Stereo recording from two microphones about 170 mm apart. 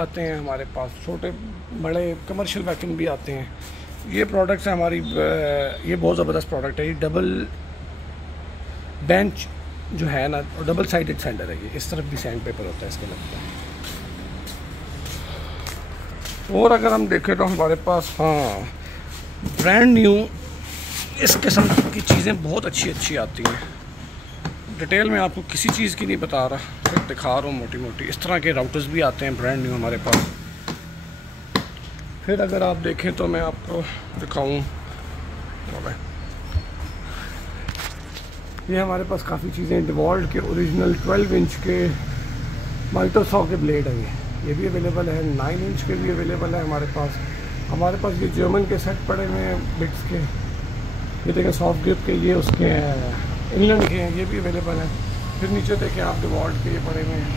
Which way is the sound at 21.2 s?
25° right (ahead or behind).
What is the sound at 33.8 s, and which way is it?
Speech, 20° right (ahead or behind).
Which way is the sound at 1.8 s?
Centre (ahead or behind).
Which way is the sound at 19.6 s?
30° right (ahead or behind).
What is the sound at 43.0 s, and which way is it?
Speech, 15° left (ahead or behind).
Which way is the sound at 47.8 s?
15° left (ahead or behind).